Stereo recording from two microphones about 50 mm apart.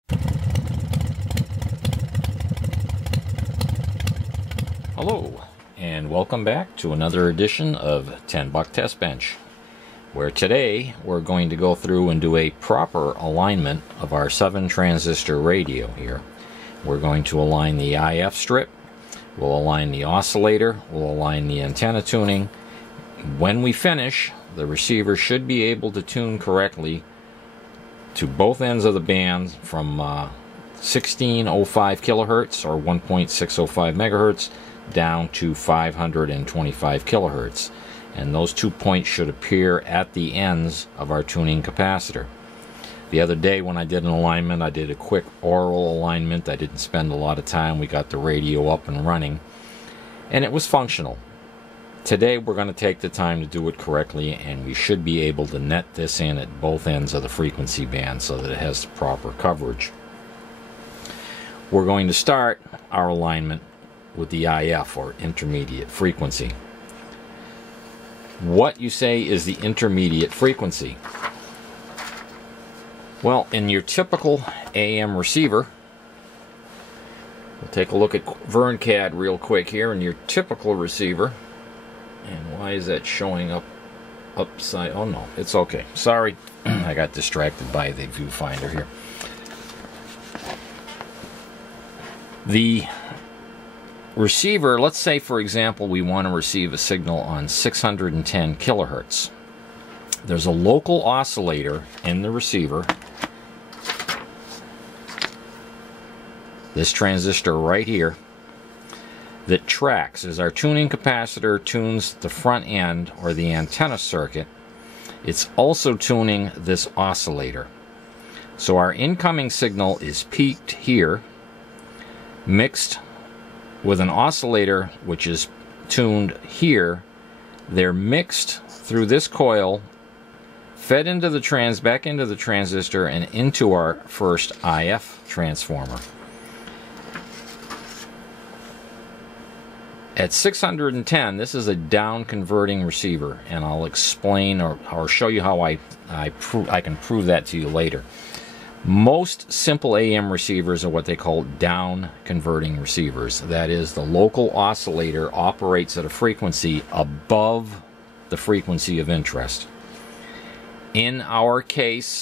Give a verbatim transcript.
Hello, and welcome back to another edition of ten buck Test Bench, where today we're going to go through and do a proper alignment of our seven transistor radio here. We're going to align the I F strip, we'll align the oscillator, we'll align the antenna tuning. When we finish, the receiver should be able to tune correctly to both ends of the band from uh, sixteen oh five kilohertz or one point six oh five megahertz down to five hundred twenty-five kilohertz, and those two points should appear at the ends of our tuning capacitor. The other day when I did an alignment, I did a quick oral alignment. I didn't spend a lot of time. We got the radio up and running and it was functional. Today we're going to take the time to do it correctly, and we should be able to net this in at both ends of the frequency band so that it has proper coverage. We're going to start our alignment with the I F, or intermediate frequency. What you say is the intermediate frequency? Well, in your typical A M receiver, we'll take a look at VernCAD real quick here. In your typical receiver, and why is that showing up upside? Oh no, it's okay. Sorry, I got distracted by the viewfinder here. The receiver, let's say for example we want to receive a signal on six hundred ten kilohertz. There's a local oscillator in the receiver. This transistor right here that tracks as our tuning capacitor tunes the front end or the antenna circuit. It's also tuning this oscillator. So our incoming signal is peaked here, mixed with an oscillator which is tuned here. They're mixed through this coil, fed into the trans back into the transistor and into our first I F transformer. At six hundred ten, this is a down converting receiver, and I'll explain or, or show you how I I, I can prove that to you later. Most simple A M receivers are what they call down converting receivers. That is, the local oscillator operates at a frequency above the frequency of interest. In our case,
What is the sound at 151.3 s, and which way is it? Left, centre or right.
Speech, left.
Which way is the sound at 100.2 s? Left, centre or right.
Left.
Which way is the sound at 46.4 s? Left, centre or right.
Left.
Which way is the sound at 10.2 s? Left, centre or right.
Left.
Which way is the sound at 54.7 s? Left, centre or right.
Left.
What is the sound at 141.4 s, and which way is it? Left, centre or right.
Speech, left.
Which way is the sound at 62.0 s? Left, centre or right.
Left.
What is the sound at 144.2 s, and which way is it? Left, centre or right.
Speech, left.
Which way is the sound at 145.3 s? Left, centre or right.
Left.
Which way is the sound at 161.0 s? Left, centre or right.
Left.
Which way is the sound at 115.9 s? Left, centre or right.
Left.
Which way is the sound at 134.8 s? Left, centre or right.
Left.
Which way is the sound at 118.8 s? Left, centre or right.
Left.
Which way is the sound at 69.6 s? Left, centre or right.
Left.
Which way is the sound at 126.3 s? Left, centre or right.
Left.